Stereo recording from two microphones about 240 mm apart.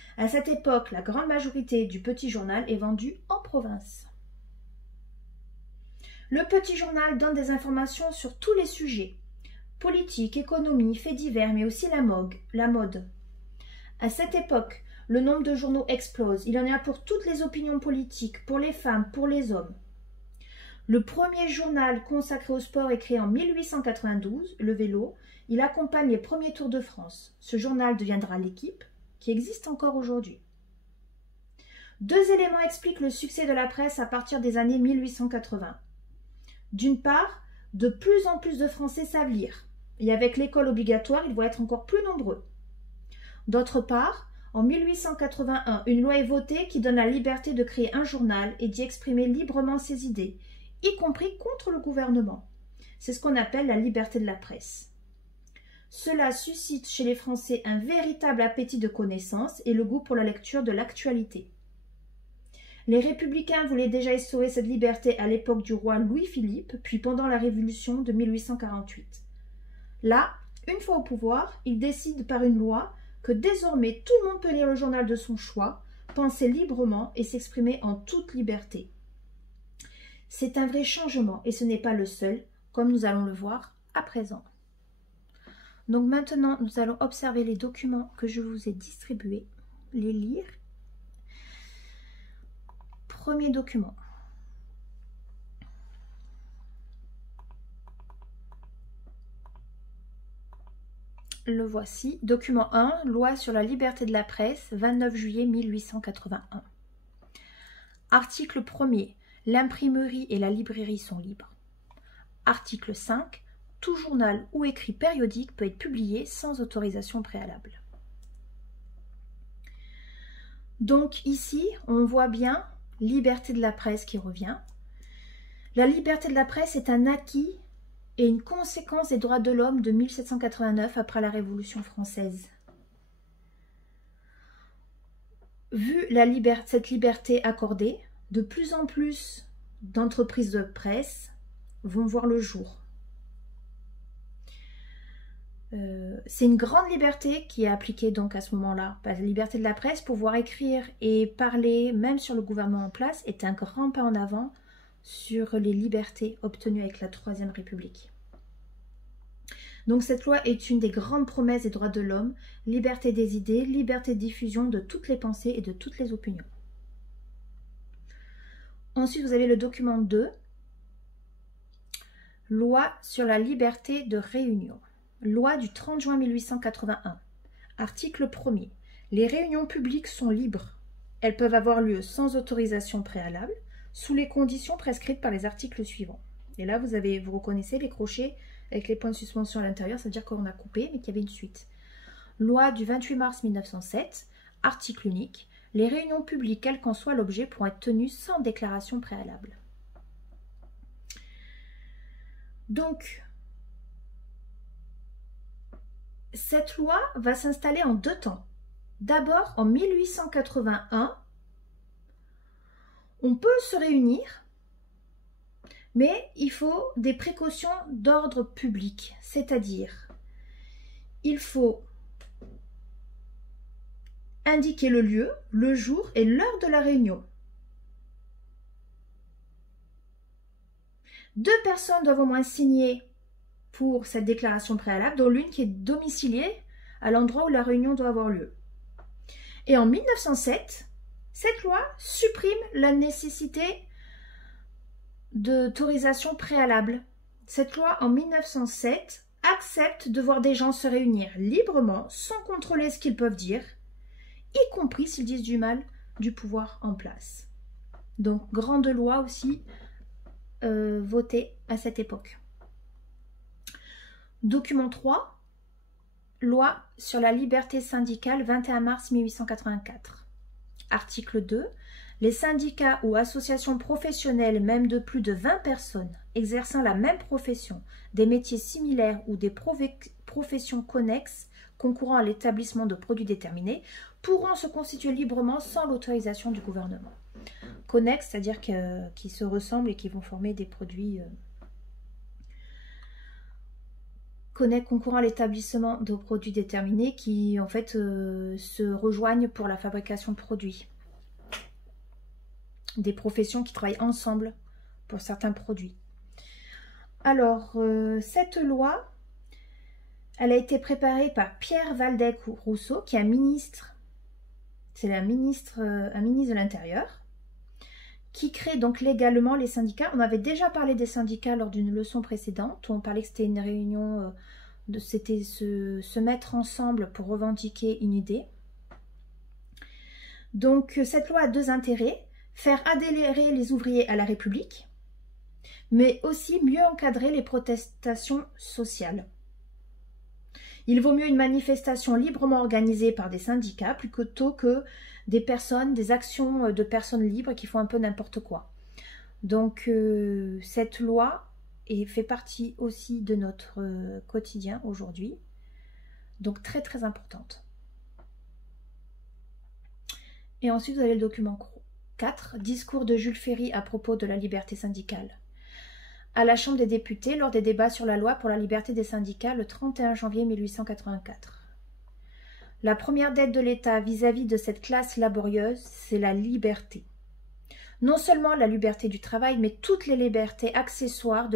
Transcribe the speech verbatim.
À cette époque, la grande majorité du petit journal est vendue en province. Le petit journal donne des informations sur tous les sujets, politique, économie, faits divers, mais aussi la mode, la mode. À cette époque, le nombre de journaux explose. Il y en a pour toutes les opinions politiques, pour les femmes, pour les hommes. Le premier journal consacré au sport est créé en mille huit cent quatre-vingt-douze, le Vélo. Il accompagne les premiers Tours de France. Ce journal deviendra l'Équipe, qui existe encore aujourd'hui. Deux éléments expliquent le succès de la presse à partir des années mille huit cent quatre-vingts. D'une part, de plus en plus de Français savent lire, et avec l'école obligatoire, ils vont être encore plus nombreux. D'autre part, en mille huit cent quatre-vingt-un, une loi est votée qui donne la liberté de créer un journal et d'y exprimer librement ses idées, y compris contre le gouvernement. C'est ce qu'on appelle la liberté de la presse. Cela suscite chez les Français un véritable appétit de connaissance et le goût pour la lecture de l'actualité. Les républicains voulaient déjà instaurer cette liberté à l'époque du roi Louis-Philippe, puis pendant la Révolution de mille huit cent quarante-huit. Là, une fois au pouvoir, ils décident par une loi que désormais tout le monde peut lire le journal de son choix, penser librement et s'exprimer en toute liberté. C'est un vrai changement et ce n'est pas le seul, comme nous allons le voir à présent. Donc maintenant, nous allons observer les documents que je vous ai distribués, les lire. Premier document. Le voici. Document un, loi sur la liberté de la presse, vingt-neuf juillet mille huit cent quatre-vingt-un. Article premier. L'imprimerie et la librairie sont libres. Article cinq. Tout journal ou écrit périodique peut être publié sans autorisation préalable. Donc ici, on voit bien liberté de la presse qui revient. La liberté de la presse est un acquis et une conséquence des droits de l'homme de mille sept cent quatre-vingt-neuf après la Révolution française. Vu la liber- cette liberté accordée, de plus en plus d'entreprises de presse vont voir le jour. Euh, c'est une grande liberté qui est appliquée donc à ce moment-là. La liberté de la presse, pouvoir écrire et parler, même sur le gouvernement en place, est un grand pas en avant sur les libertés obtenues avec la Troisième République. Donc cette loi est une des grandes promesses des droits de l'homme, liberté des idées, liberté de diffusion de toutes les pensées et de toutes les opinions. Ensuite, vous avez le document deux, loi sur la liberté de réunion. Loi du trente juin mille huit cent quatre-vingt-un. Article premier. Les réunions publiques sont libres. Elles peuvent avoir lieu sans autorisation préalable, sous les conditions prescrites par les articles suivants. Et là, vous avez, vous reconnaissez les crochets avec les points de suspension à l'intérieur, ça veut dire qu'on a coupé, mais qu'il y avait une suite. Loi du vingt-huit mars mille neuf cent sept, article unique. Les réunions publiques, quel qu'en soit l'objet, pourront être tenues sans déclaration préalable. Donc, cette loi va s'installer en deux temps. D'abord, en mille huit cent quatre-vingt-un, on peut se réunir, mais il faut des précautions d'ordre public, c'est-à-dire il faut indiquer le lieu, le jour et l'heure de la réunion. Deux personnes doivent au moins signer pour cette déclaration préalable, dont l'une qui est domiciliée à l'endroit où la réunion doit avoir lieu. Et en mille neuf cent sept, cette loi supprime la nécessité d'autorisation préalable. Cette loi en mille neuf cent sept accepte de voir des gens se réunir librement, sans contrôler ce qu'ils peuvent dire, y compris s'ils disent du mal du pouvoir en place. Donc, grande loi aussi euh, votée à cette époque. Document trois, loi sur la liberté syndicale, vingt et un mars mille huit cent quatre-vingt-quatre. Article deux, les syndicats ou associations professionnelles, même de plus de vingt personnes, exerçant la même profession, des métiers similaires ou des professions connexes concourant à l'établissement de produits déterminés, pourront se constituer librement sans l'autorisation du gouvernement. Connexes, c'est-à-dire que, qui se ressemblent et qui vont former des produits euh, connexes concourant à l'établissement de produits déterminés qui en fait euh, se rejoignent pour la fabrication de produits. Des professions qui travaillent ensemble pour certains produits. Alors, euh, cette loi, elle a été préparée par Pierre Waldeck-Rousseau, qui est un ministre, c'est un ministre, euh, un ministre de l'Intérieur, qui crée donc légalement les syndicats. On avait déjà parlé des syndicats lors d'une leçon précédente, où on parlait que c'était une réunion, euh, de, c'était se, se mettre ensemble pour revendiquer une idée. Donc, cette loi a deux intérêts. Faire adhérer les ouvriers à la République, mais aussi mieux encadrer les protestations sociales. Il vaut mieux une manifestation librement organisée par des syndicats plutôt que des personnes, des actions de personnes libres qui font un peu n'importe quoi. Donc euh, cette loi est, fait partie aussi de notre euh, quotidien aujourd'hui, donc très très importante. Et ensuite vous avez le document quatre, discours de Jules Ferry à propos de la liberté syndicale. À la Chambre des députés, lors des débats sur la loi pour la liberté des syndicats, le trente et un janvier mille huit cent quatre-vingt-quatre. La première dette de l'État vis-à-vis de cette classe laborieuse, c'est la liberté. Non seulement la liberté du travail, mais toutes les libertés accessoires de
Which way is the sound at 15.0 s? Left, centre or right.
Left.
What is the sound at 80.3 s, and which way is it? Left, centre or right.
A woman's voice, left.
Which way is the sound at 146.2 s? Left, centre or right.
Left.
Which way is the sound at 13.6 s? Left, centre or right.
Left.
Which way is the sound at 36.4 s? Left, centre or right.
Left.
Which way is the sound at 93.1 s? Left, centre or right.
Left.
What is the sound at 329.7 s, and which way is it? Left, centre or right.
Speech, left.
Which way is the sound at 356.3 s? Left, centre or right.
Left.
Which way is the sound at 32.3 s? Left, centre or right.
Left.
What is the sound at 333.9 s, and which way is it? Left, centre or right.
A woman's voice, left.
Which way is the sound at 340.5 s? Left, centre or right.
Left.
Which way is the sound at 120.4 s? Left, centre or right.
Left.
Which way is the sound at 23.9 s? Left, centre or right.
Left.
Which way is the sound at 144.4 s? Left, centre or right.
Left.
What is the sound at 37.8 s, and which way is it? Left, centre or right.
Speech, left.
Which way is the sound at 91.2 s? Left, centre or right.
Left.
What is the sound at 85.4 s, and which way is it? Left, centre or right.
A woman's voice, left.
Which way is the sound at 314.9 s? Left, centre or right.
Left.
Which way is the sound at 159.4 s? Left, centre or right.
Left.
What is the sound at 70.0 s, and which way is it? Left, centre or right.
Speech, left.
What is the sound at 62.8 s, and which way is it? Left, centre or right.
A woman's voice, left.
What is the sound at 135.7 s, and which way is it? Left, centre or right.
Speech, left.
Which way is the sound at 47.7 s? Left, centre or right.
Left.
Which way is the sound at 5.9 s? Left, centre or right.
Left.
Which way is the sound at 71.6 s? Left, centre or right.
Left.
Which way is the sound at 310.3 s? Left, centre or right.
Left.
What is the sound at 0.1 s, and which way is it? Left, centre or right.
A woman's voice, left.